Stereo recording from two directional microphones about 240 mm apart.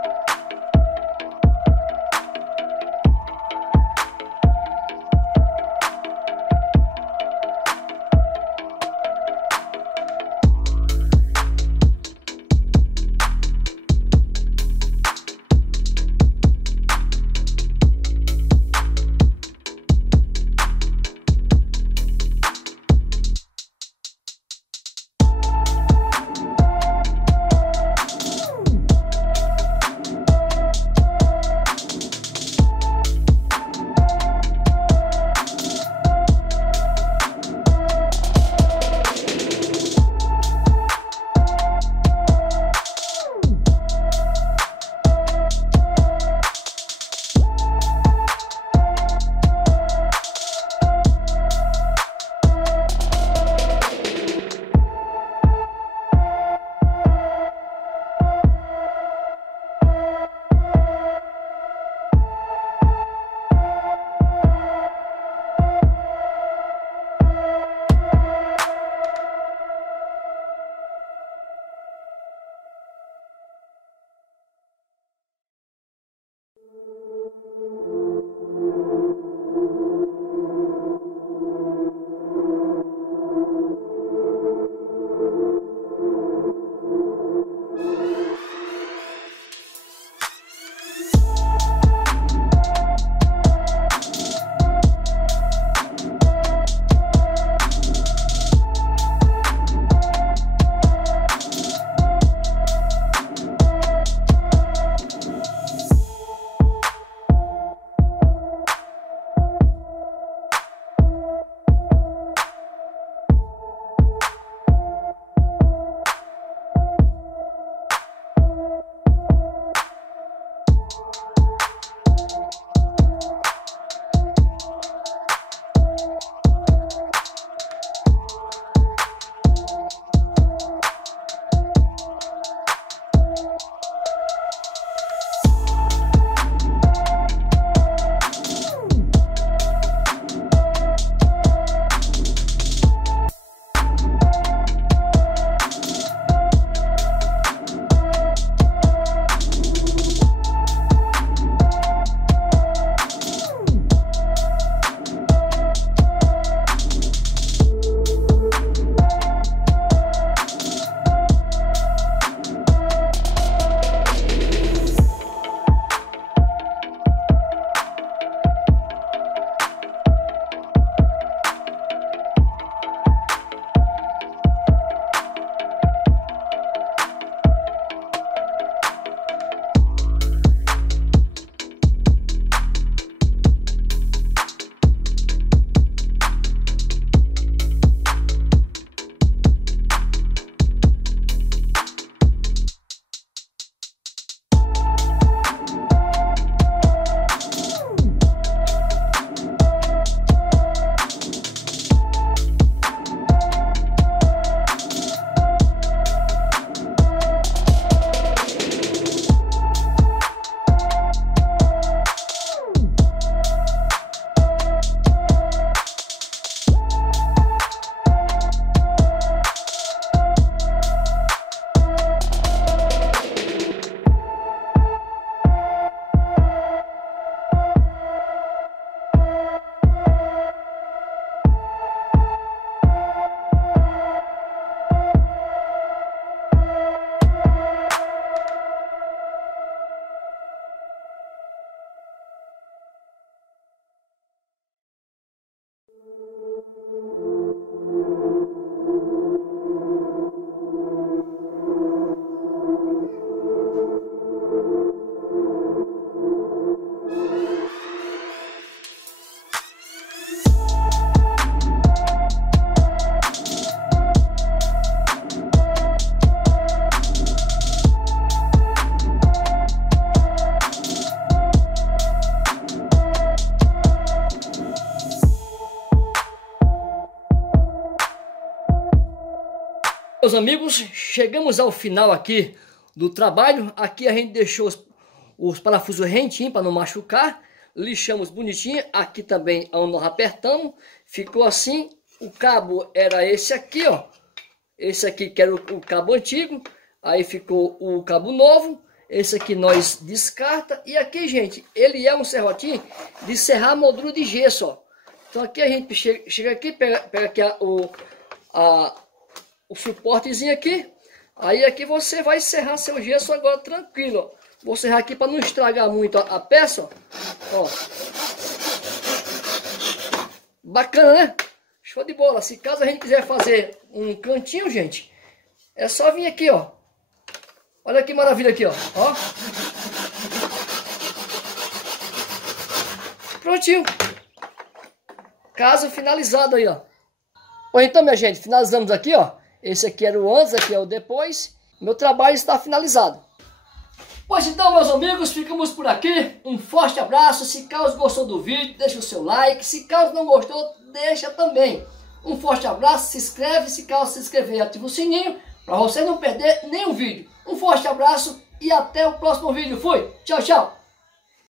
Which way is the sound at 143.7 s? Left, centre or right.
Centre.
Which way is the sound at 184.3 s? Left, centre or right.
Centre.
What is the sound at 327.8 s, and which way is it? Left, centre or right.
A woman's voice, left.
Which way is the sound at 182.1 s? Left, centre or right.
Centre.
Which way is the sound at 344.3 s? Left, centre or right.
Centre.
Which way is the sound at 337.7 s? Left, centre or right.
Centre.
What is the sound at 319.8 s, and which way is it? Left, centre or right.
Filing, centre.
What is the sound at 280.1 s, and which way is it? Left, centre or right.
Speech, left.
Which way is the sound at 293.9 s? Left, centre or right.
Left.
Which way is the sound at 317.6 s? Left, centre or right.
Centre.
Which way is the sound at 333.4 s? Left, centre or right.
Left.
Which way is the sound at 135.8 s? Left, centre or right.
Centre.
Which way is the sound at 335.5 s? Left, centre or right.
Left.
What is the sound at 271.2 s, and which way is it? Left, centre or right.
Music, centre.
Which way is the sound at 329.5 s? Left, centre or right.
Centre.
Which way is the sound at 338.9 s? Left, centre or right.
Centre.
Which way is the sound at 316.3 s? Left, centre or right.
Left.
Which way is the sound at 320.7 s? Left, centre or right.
Left.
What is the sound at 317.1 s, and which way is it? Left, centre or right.
Wood, centre.